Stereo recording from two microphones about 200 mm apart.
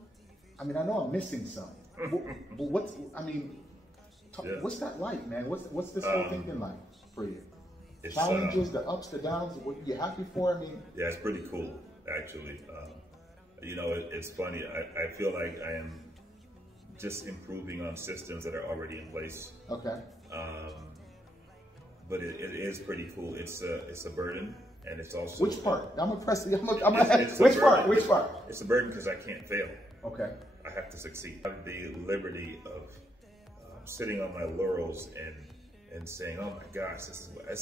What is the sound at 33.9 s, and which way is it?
A man's voice, 15° right (ahead or behind).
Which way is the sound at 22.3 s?
15° right (ahead or behind).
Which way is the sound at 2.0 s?
15° right (ahead or behind).